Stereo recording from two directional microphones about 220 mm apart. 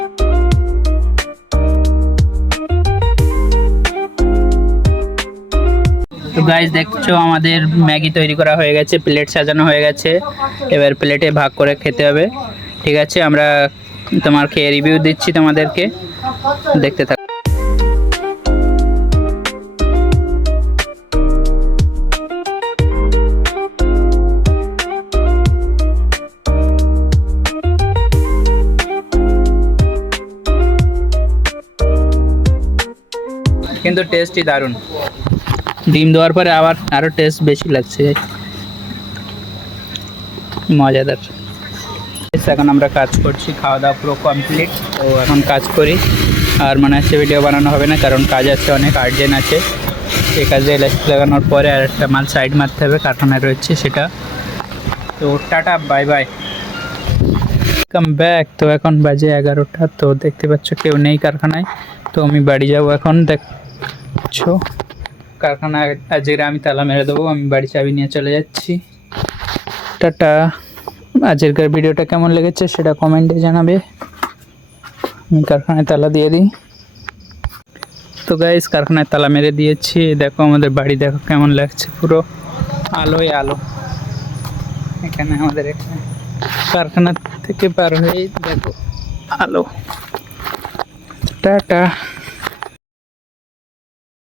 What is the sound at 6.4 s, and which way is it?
Speech, centre (ahead or behind).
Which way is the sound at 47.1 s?
5° right (ahead or behind).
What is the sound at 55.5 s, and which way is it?
Speech, 10° left (ahead or behind).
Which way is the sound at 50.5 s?
Centre (ahead or behind).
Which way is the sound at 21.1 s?
Centre (ahead or behind).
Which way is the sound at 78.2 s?
10° right (ahead or behind).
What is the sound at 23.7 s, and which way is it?
Music, centre (ahead or behind).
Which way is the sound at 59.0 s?
15° right (ahead or behind).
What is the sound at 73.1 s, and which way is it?
Speech, 20° right (ahead or behind).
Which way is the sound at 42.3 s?
5° right (ahead or behind).